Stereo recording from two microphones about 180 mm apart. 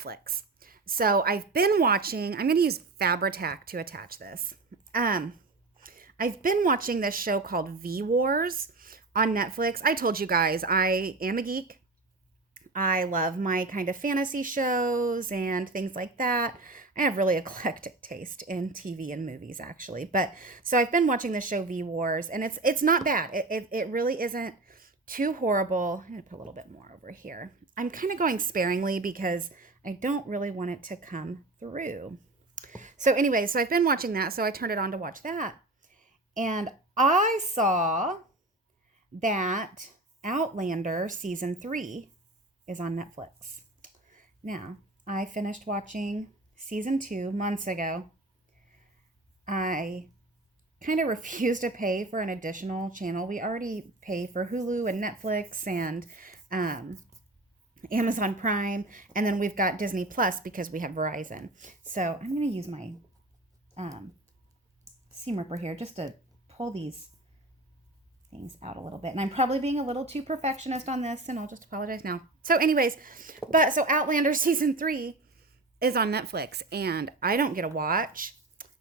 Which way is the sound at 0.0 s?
55° right (ahead or behind).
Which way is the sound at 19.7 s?
50° right (ahead or behind).